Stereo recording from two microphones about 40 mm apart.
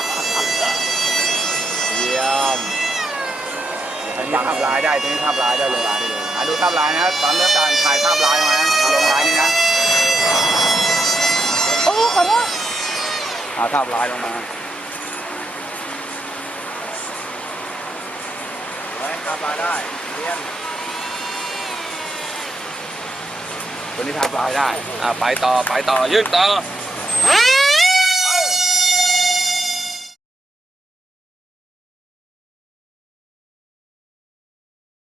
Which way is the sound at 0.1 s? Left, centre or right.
Centre.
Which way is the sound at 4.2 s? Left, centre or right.
Right.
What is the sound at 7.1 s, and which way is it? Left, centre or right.
Emergency vehicle, centre.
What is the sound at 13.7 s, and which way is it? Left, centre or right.
Speech, left.